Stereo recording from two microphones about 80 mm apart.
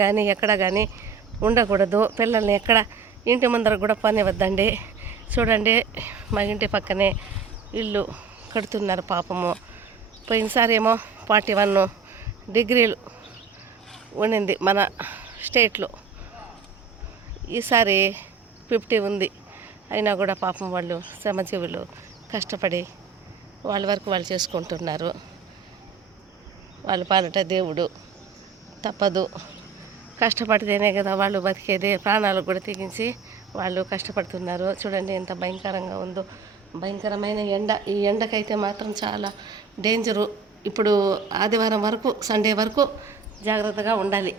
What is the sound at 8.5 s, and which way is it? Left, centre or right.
Speech, right.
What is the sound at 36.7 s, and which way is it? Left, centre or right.
A woman's voice, right.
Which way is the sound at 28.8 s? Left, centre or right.
Right.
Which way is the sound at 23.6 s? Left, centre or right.
Right.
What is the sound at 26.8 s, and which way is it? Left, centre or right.
Speech, right.